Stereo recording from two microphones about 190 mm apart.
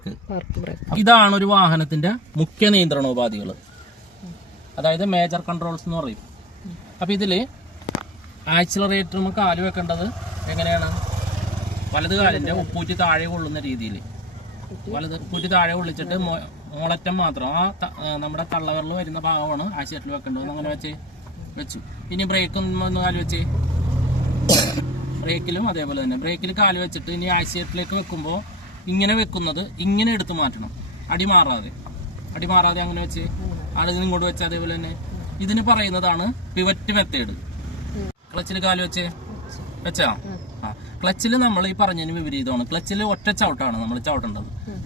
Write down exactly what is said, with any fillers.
ഇതാണ് ഒരു വാഹനത്തിന്റെ മുഖ്യ നിയന്ത്രണോപാധികൾ, അതായത് മേജർ കൺട്രോൾസ് എന്ന് പറയും. അപ്പൊ ഇതില് ആക്സിലറേറ്ററും കാല് വെക്കേണ്ടത് എങ്ങനെയാണ്? വലത് കാലിന്റെ ഉപ്പൂറ്റി താഴെ കൊള്ളുന്ന രീതിയിൽ വലത് ഉപ്പൂറ്റി താഴെ കൊള്ളിച്ചിട്ട് മുളറ്റം മാത്രം ആ നമ്മുടെ തള്ളവിരൽ വരുന്ന ഭാഗമാണ് ആക്സിലേറ്ററിൽ വെക്കേണ്ടത്. അങ്ങനെ വെച്ച് വെച്ചു. ഇനി ബ്രേക്ക് ഒന്ന് കാല് വെച്ച്, ബ്രേക്കിലും അതേപോലെ തന്നെ ബ്രേക്കിൽ കാല് വെച്ചിട്ട് ഇനി ആക്സിലേറ്ററിലേക്ക് വെക്കുമ്പോൾ ഇങ്ങനെ വെക്കുന്നത് ഇങ്ങനെ എടുത്ത് മാറ്റണം, അടി മാറാതെ അടി മാറാതെ അങ്ങനെ വെച്ച് ആളിതിന് ഇങ്ങോട്ട് വെച്ച്. അതേപോലെ തന്നെ ഇതിന് പറയുന്നതാണ് പിവറ്റ് മെത്തേഡ്. ക്ലച്ചിൽ കാല് വെച്ച് വെച്ചാ ആ ക്ലച്ചിൽ നമ്മൾ ഈ പറഞ്ഞതിന് വിപരീതമാണ്. ക്ലച്ചിൽ ഒറ്റ ചവിട്ടാണ് നമ്മൾ ചവിട്ടേണ്ടത്.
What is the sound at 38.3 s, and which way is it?
Speech, 65° left (ahead or behind).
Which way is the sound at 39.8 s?
75° left (ahead or behind).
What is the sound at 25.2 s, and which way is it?
Speech, 60° left (ahead or behind).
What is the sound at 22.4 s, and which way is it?
Speech, 65° left (ahead or behind).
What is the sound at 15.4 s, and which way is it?
Speech, 55° left (ahead or behind).